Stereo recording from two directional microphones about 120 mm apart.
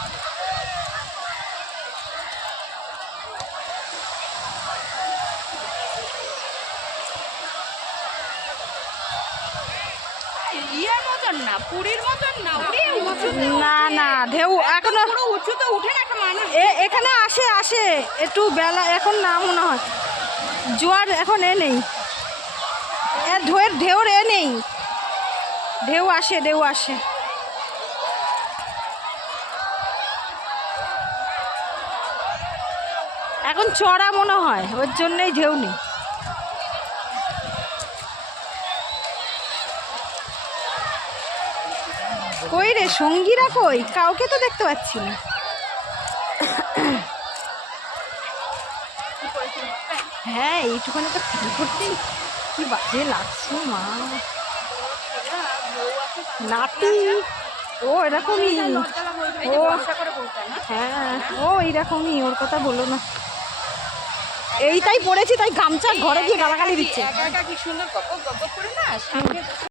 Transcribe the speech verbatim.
না পুরীর মতন না না না ঢেউ এখনো উঁচুতে উঠে না একটা মানুষ এখানে আসে আসে একটু বেলা এখন না মনে হয় জোয়ার এখন এ নেই ঢেউয়ের ঢেউর এ নেই ঢেউ আসে ঢেউ আসে এখন চড়া মনে হয় ওর জন্যই ঢেউ নেই কই রে সঙ্গীরা কই কাউকে তো দেখতে পাচ্ছি না হ্যাঁ এইটুখানে তো ফিল করতে কি বাজে লাগছে মা নাতি ও এরকমই ও হ্যাঁ ও এইরকমই ওর কথা বলো না এইটাই পড়েছি তাই গামছা ঘরে গিয়ে গালাগালি দিচ্ছে কি সুন্দর গপ গপ করে না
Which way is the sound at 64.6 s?
10° left (ahead or behind).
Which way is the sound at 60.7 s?
15° left (ahead or behind).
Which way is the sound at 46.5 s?
20° left (ahead or behind).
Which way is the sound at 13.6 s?
15° left (ahead or behind).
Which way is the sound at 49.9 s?
10° left (ahead or behind).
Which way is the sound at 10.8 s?
60° right (ahead or behind).